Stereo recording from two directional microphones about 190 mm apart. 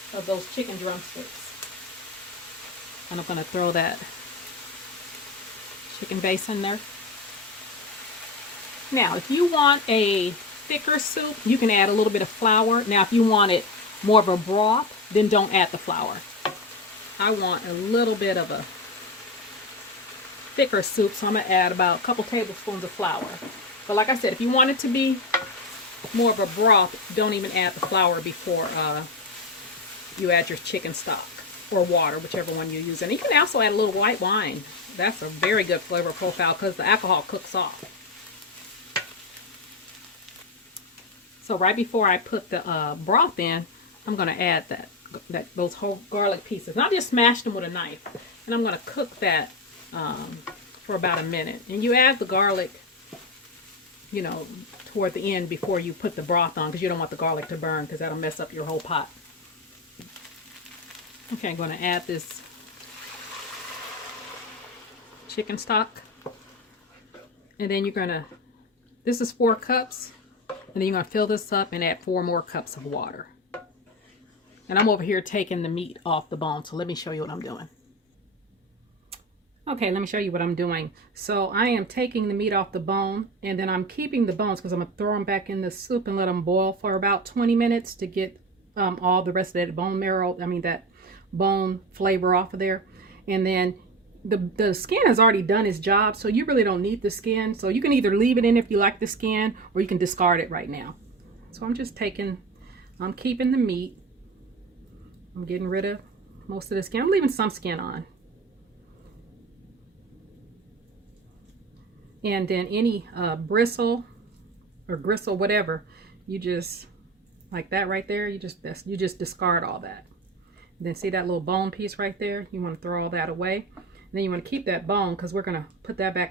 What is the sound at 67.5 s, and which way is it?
Speech, 50° left (ahead or behind).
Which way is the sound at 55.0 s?
50° left (ahead or behind).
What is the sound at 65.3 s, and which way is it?
Speech, 55° left (ahead or behind).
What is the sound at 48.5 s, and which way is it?
Speech, 55° left (ahead or behind).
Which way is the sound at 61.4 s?
45° left (ahead or behind).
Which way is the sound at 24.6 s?
40° left (ahead or behind).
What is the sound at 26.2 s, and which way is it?
Frying, 60° left (ahead or behind).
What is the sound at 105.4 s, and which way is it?
Speech, 55° right (ahead or behind).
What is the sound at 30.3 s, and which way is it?
Frying, 60° left (ahead or behind).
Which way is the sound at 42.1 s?
50° left (ahead or behind).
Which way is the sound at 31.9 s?
60° left (ahead or behind).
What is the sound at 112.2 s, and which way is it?
Speech, 55° right (ahead or behind).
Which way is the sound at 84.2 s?
55° right (ahead or behind).